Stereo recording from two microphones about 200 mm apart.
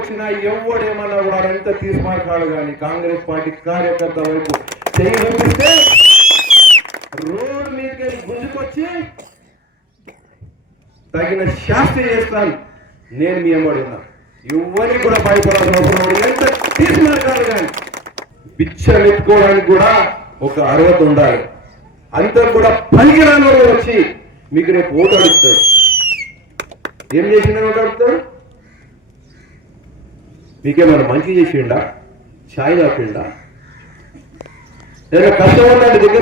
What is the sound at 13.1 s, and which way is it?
A man's voice, 50° right (ahead or behind).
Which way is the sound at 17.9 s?
60° right (ahead or behind).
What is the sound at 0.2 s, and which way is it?
A man's voice, 55° right (ahead or behind).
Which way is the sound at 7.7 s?
60° right (ahead or behind).